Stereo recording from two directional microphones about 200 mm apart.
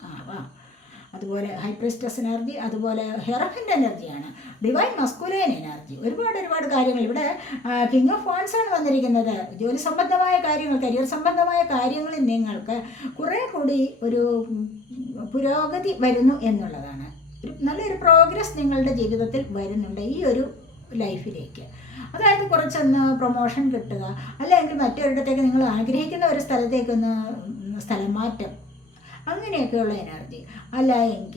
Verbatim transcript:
അതുപോലെ high priestess energy, അതുപോലെ ഹെറഫിൻ്റെ എനർജിയാണ്, ഡിവൈൻ മസ്കുലൈൻ എനർജി, ഒരുപാട് ഒരുപാട് കാര്യങ്ങൾ. ഇവിടെ കിങ് ഓഫ് വാൻസ് ആണ് വന്നിരിക്കുന്നത്. ജോലി സംബന്ധമായ കാര്യങ്ങൾ, കരിയർ സംബന്ധമായ കാര്യങ്ങളിൽ നിങ്ങൾക്ക് കുറേ കൂടി ഒരു പുരോഗതി വരുന്നു എന്നുള്ളതാണ്. നല്ലൊരു പ്രോഗ്രസ് നിങ്ങളുടെ ജീവിതത്തിൽ വരുന്നുണ്ട് ഈ ഒരു ലൈഫിലേക്ക്. അതായത് കുറച്ചൊന്ന് പ്രൊമോഷൻ കിട്ടുക, അല്ലെങ്കിൽ മറ്റൊരിടത്തേക്ക് നിങ്ങൾ ആഗ്രഹിക്കുന്ന ഒരു സ്ഥലത്തേക്കൊന്ന് സ്ഥലം മാറ്റം, അങ്ങനെയൊക്കെയുള്ള എനർജി. അല്ല എങ്കിൽ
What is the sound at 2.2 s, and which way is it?
A woman's voice, 35° left (ahead or behind).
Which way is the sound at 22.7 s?
35° left (ahead or behind).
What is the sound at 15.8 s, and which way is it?
A woman's voice, 35° left (ahead or behind).